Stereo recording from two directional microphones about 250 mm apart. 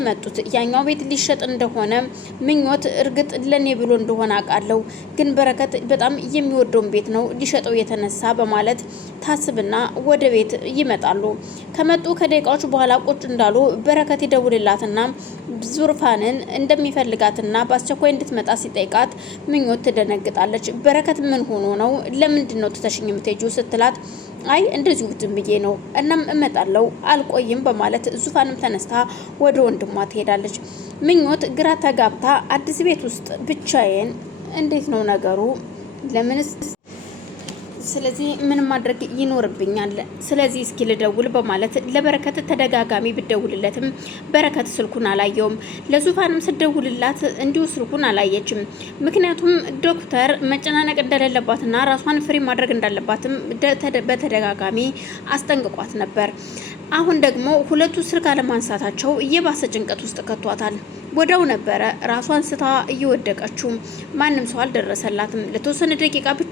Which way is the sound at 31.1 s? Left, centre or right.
Centre.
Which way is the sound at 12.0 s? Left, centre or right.
Centre.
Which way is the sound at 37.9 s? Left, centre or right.
Left.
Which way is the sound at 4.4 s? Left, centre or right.
Centre.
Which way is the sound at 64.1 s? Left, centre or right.
Centre.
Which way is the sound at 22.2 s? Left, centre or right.
Centre.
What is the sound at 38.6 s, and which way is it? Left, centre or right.
A woman's voice, centre.